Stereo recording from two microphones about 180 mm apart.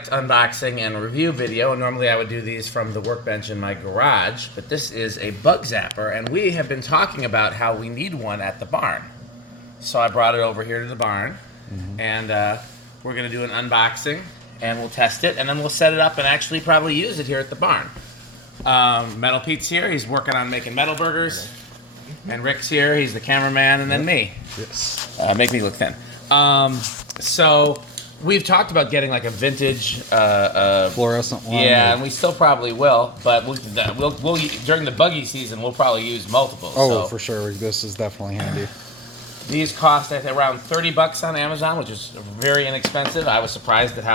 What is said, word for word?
unboxing and review video. Normally I would do these from the workbench in my garage, but this is a bug zapper, and we have been talking about how we need one at the barn. So I brought it over here to the barn, mm-hmm. and uh, we're going to do an unboxing, and we'll test it, and then we'll set it up and actually probably use it here at the barn. Um, Metal Pete's here. He's working on making metal burgers. Mm-hmm. And Rick's here. He's the cameraman, and yep. then me. Yes. Uh, make me look thin. Um, so... We've talked about getting like a vintage uh, uh, fluorescent one. Yeah, or... and we still probably will, but we'll, we'll, we'll during the buggy season we'll probably use multiple. Oh, so. For sure. This is definitely handy. These cost I think around thirty bucks on Amazon, which is very inexpensive. I was surprised at how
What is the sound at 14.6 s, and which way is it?
Speech, 50° left (ahead or behind).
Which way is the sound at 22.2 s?
90° left.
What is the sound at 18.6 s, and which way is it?
Speech, 90° left.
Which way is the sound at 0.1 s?
65° left (ahead or behind).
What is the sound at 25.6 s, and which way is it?
Speech, 60° left (ahead or behind).